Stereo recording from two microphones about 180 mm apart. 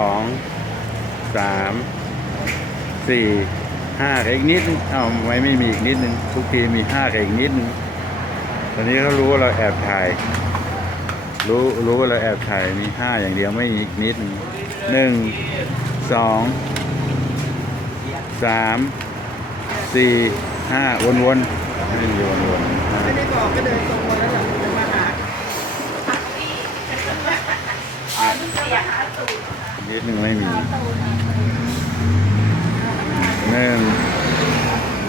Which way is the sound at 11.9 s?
15° left (ahead or behind).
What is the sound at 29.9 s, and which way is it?
Speech, 20° left (ahead or behind).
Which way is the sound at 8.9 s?
15° left (ahead or behind).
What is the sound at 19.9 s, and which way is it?
Speech, 15° left (ahead or behind).